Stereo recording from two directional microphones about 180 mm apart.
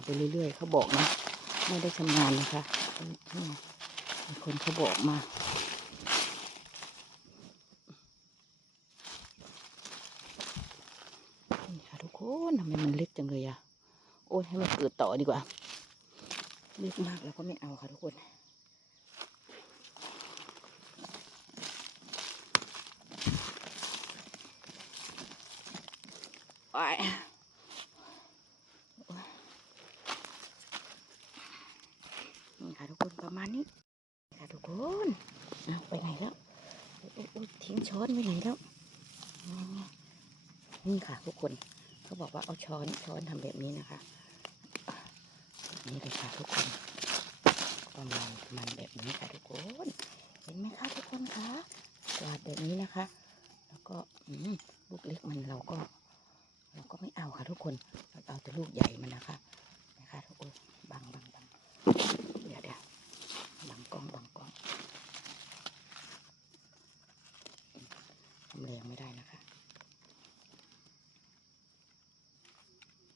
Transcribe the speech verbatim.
ไปเรื่อยๆเขาบอกนะไม่ได้ชำนาญนะคะมีคนเขาบอกมานี่ค่ะทุกคนทำไมมันเล็กจังเลยอะโอ้ยให้มันเกิดต่อดีกว่าเล็กมากแล้วก็ไม่เอาค่ะทุกคนไปนี่ค่ะทุกคนประมาณนี้ค่ะทุกคนเอาไปไหนแล้วโอ้ยทิ้งช้อนไปไหนแล้วนี่ค่ะทุกคนเขาบอกว่าเอาช้อนช้อนทำแบบนี้นะคะนี่เลยค่ะทุกคนประมาณมันแบบนี้ค่ะทุกคนเห็นไหมคะทุกคนคะกวาดแบบนี้นะคะแล้วก็ลูกเล็กมันเราก็เราก็ไม่เอาค่ะทุกคนเราเอาแต่ลูกใหญ่มันนะคะนะคะทุกคนบังบังบังเดี๋ยวเดี๋ยวบังกล้องบังกล้องทำแรงไม่ได้นะคะ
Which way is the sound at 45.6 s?
25° left (ahead or behind).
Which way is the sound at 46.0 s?
5° left (ahead or behind).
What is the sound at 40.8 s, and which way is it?
Speech, 20° left (ahead or behind).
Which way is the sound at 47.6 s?
5° right (ahead or behind).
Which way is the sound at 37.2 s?
25° right (ahead or behind).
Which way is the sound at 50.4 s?
15° left (ahead or behind).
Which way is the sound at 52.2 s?
25° left (ahead or behind).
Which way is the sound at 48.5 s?
Centre (ahead or behind).